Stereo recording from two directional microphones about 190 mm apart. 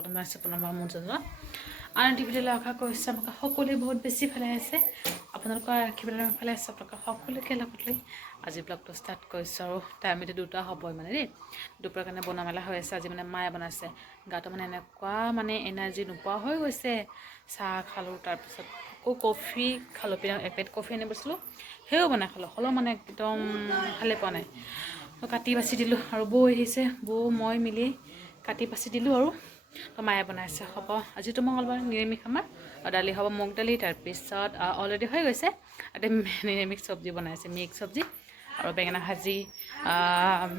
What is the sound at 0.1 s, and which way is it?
Speech, 5° left (ahead or behind).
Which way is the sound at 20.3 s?
5° left (ahead or behind).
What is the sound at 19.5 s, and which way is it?
Speech, 10° left (ahead or behind).